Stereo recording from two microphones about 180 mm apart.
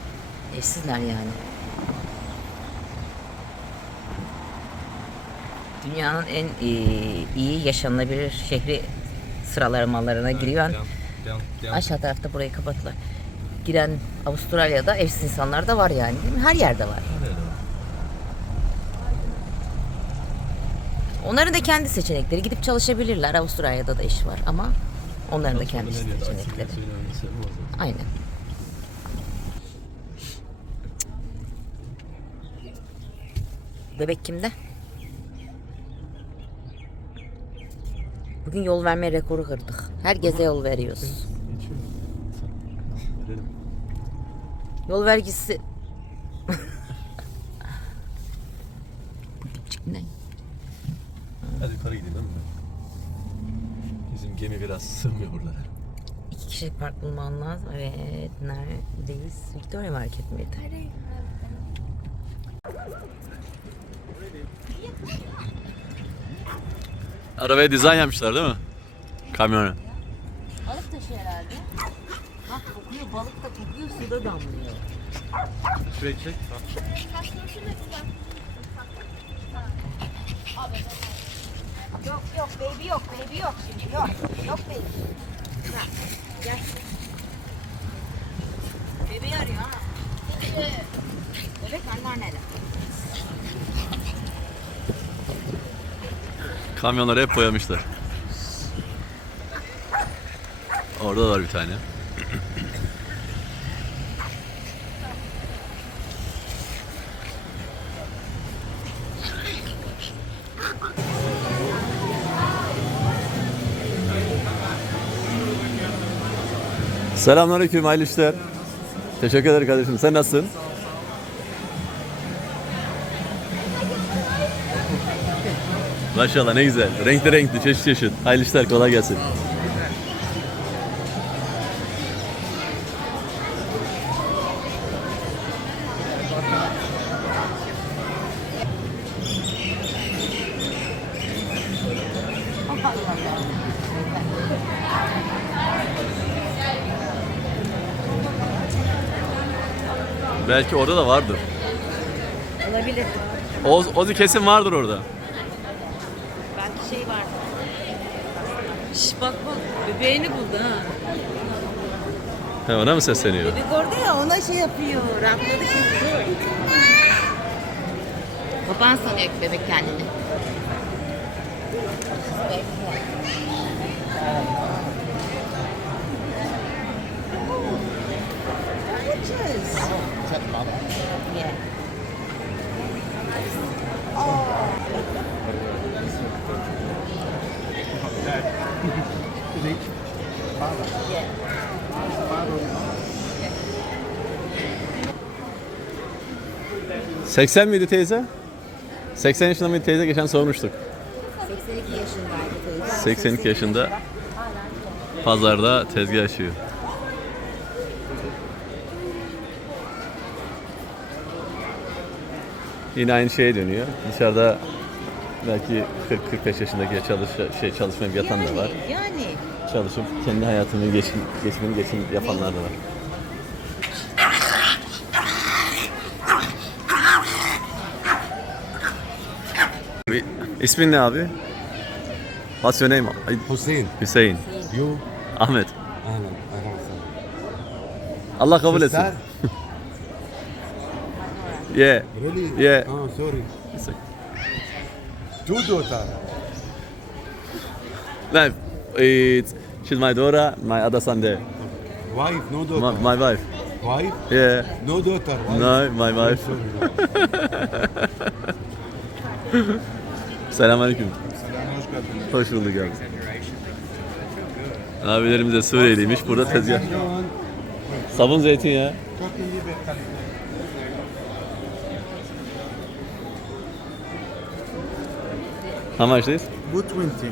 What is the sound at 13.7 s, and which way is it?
Speech, 10° left (ahead or behind).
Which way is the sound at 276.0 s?
10° right (ahead or behind).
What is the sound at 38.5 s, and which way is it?
Speech, 10° right (ahead or behind).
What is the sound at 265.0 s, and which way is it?
A man's voice, 5° right (ahead or behind).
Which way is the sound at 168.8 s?
45° right (ahead or behind).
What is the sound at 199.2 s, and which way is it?
Speech, centre (ahead or behind).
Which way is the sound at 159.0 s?
30° right (ahead or behind).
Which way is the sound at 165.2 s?
70° right (ahead or behind).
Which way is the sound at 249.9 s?
10° right (ahead or behind).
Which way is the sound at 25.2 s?
10° left (ahead or behind).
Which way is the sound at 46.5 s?
10° left (ahead or behind).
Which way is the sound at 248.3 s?
Centre (ahead or behind).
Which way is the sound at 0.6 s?
10° right (ahead or behind).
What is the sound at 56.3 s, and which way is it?
Speech, centre (ahead or behind).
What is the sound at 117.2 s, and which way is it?
Speech, 10° right (ahead or behind).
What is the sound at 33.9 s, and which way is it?
Speech, centre (ahead or behind).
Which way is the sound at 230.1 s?
10° right (ahead or behind).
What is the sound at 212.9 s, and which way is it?
Speech, 5° right (ahead or behind).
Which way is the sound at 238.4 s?
25° right (ahead or behind).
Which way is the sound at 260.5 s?
25° right (ahead or behind).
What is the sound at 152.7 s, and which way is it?
Speech, 50° right (ahead or behind).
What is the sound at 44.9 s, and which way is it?
Speech, 15° left (ahead or behind).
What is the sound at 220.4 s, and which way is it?
Speech, 40° right (ahead or behind).